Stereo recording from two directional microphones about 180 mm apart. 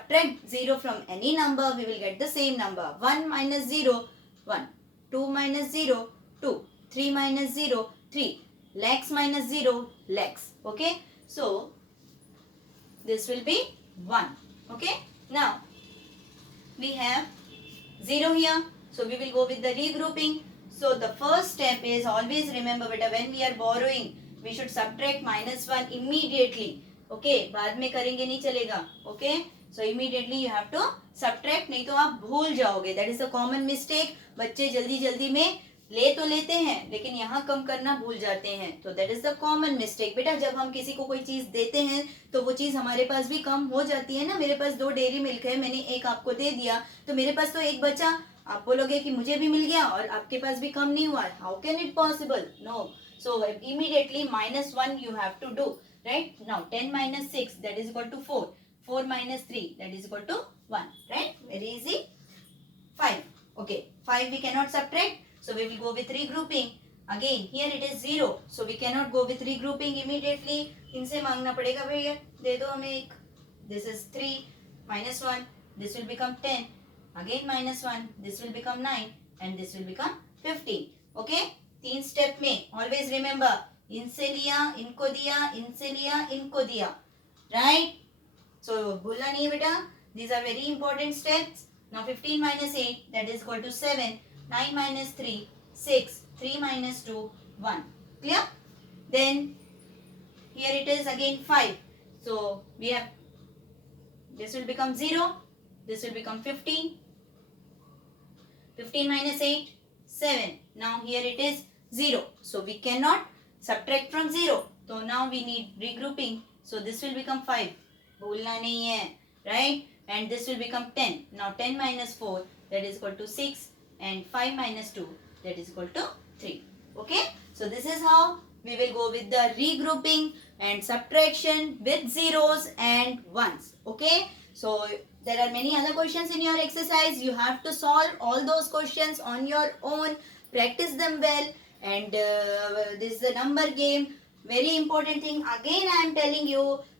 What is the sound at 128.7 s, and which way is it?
A woman's voice, 20° right (ahead or behind).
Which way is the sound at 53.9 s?
Centre (ahead or behind).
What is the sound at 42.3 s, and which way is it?
A woman's voice, 20° right (ahead or behind).